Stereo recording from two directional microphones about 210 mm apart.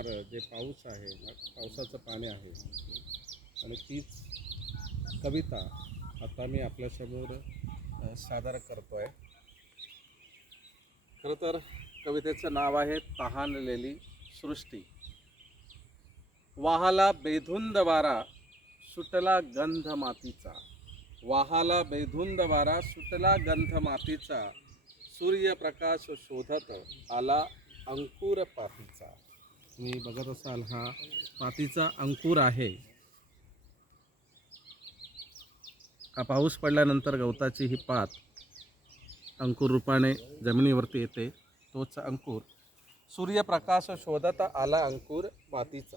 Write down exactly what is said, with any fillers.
जे पाऊस आहे, पावसाचं पाणी आहे आणि तीच कविता आता मी आपल्यासमोर सादर करतो आहे. खरं तर कवितेचं नाव आहे तहानलेली सृष्टी. वाहाला बेधुंद वारा सुटला गंध मातीचा, वाहाला बेधुंद वारा सुटला गंध मातीचा, सूर्यप्रकाश शोधत आला अंकुर पातीचा. तुम्ही बघत असाल हा पातीचा अंकुर आहे. हा पाऊस पडल्यानंतर गवताची ही पात अंकुर रूपाने जमिनीवरती येते, तोच अंकुर सूर्यप्रकाश शोधत आला अंकुर पातीचा.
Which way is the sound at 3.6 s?
30° right (ahead or behind).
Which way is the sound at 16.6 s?
Centre (ahead or behind).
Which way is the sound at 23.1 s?
45° right (ahead or behind).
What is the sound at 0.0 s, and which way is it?
Speech, 35° right (ahead or behind).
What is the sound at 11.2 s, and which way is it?
A man's voice, 30° right (ahead or behind).